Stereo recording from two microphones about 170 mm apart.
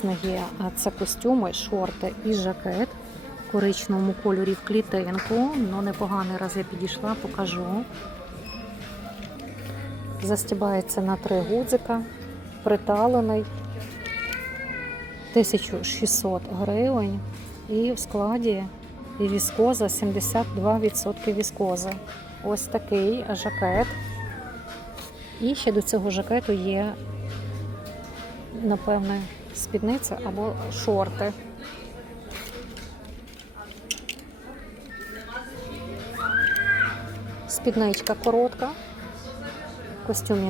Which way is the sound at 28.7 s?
40° right (ahead or behind).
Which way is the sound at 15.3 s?
15° right (ahead or behind).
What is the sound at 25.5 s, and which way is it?
A woman's voice, 30° right (ahead or behind).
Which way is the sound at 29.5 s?
20° right (ahead or behind).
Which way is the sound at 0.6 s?
10° right (ahead or behind).